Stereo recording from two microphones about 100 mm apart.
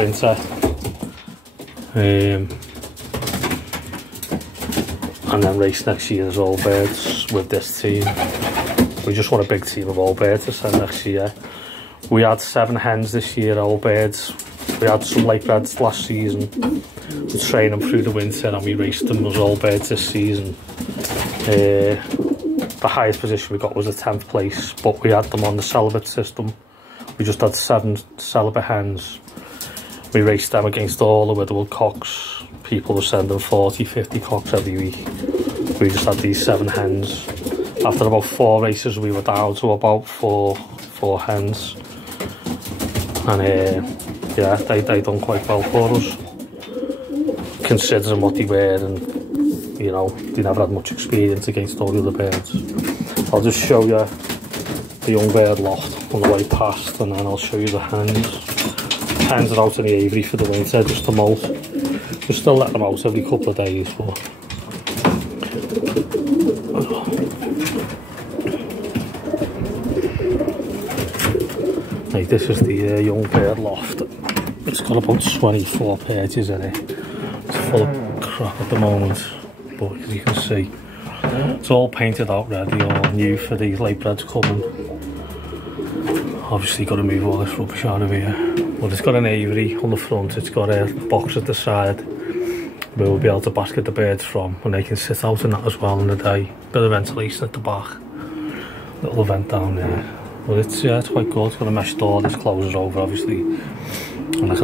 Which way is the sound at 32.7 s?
45° right (ahead or behind).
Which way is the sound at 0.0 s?
75° right (ahead or behind).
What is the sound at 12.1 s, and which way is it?
Speech, 35° right (ahead or behind).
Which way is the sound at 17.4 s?
30° right (ahead or behind).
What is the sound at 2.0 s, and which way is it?
Speech, 30° right (ahead or behind).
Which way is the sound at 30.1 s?
30° right (ahead or behind).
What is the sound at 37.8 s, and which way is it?
Speech, 50° right (ahead or behind).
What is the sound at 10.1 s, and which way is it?
Speech, 25° right (ahead or behind).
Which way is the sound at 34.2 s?
35° right (ahead or behind).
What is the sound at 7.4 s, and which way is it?
Speech, 35° right (ahead or behind).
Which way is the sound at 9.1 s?
40° right (ahead or behind).